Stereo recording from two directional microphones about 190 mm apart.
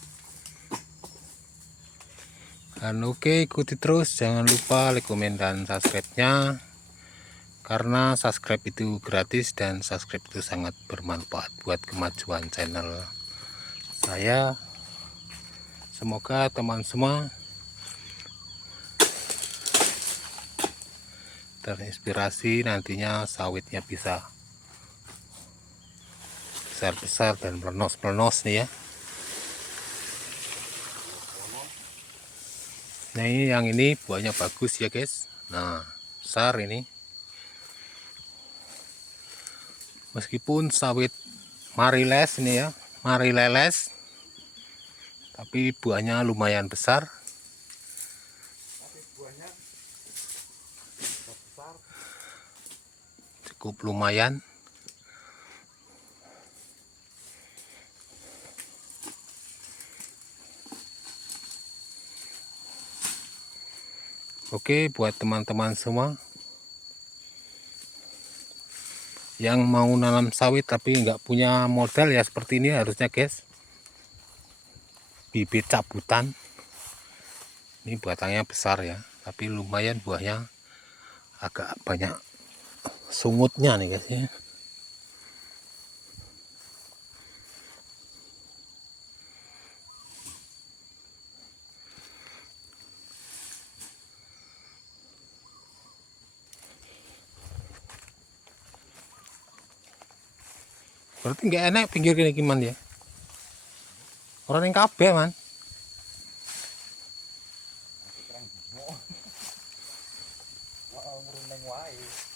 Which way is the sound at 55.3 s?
15° right (ahead or behind).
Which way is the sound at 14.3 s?
20° right (ahead or behind).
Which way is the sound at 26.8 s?
5° right (ahead or behind).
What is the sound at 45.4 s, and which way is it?
Speech, 5° right (ahead or behind).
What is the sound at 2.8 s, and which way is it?
Speech, centre (ahead or behind).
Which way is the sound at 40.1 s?
5° right (ahead or behind).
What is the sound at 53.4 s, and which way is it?
Speech, 5° right (ahead or behind).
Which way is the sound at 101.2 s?
Centre (ahead or behind).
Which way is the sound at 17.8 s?
Centre (ahead or behind).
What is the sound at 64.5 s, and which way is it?
Speech, 5° right (ahead or behind).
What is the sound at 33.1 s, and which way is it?
Speech, 10° right (ahead or behind).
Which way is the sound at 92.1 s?
20° right (ahead or behind).